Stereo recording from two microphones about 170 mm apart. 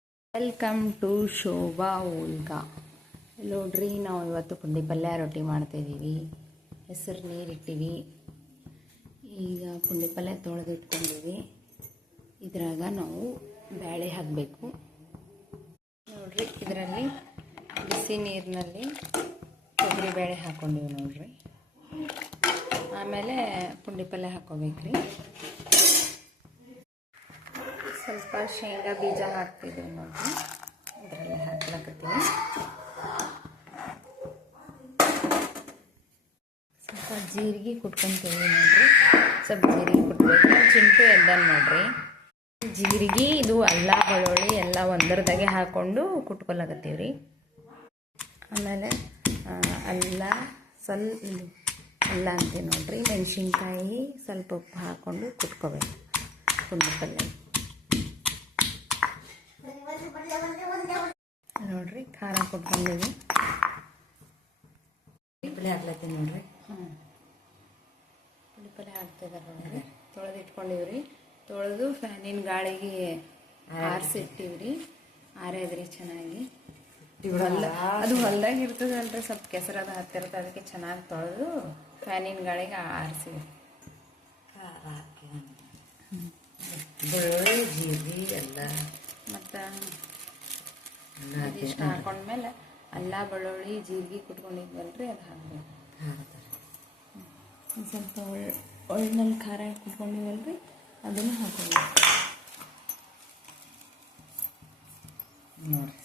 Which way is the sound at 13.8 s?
10° right (ahead or behind).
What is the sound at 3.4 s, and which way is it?
Speech, centre (ahead or behind).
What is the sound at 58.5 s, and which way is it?
Tap, 10° right (ahead or behind).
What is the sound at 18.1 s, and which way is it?
A woman's voice, 5° right (ahead or behind).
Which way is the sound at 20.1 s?
5° right (ahead or behind).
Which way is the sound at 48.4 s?
10° right (ahead or behind).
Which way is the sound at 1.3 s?
10° left (ahead or behind).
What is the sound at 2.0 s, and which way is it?
Mantra, 15° left (ahead or behind).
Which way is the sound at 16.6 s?
10° right (ahead or behind).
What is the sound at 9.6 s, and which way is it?
Speech, centre (ahead or behind).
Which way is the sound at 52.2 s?
15° right (ahead or behind).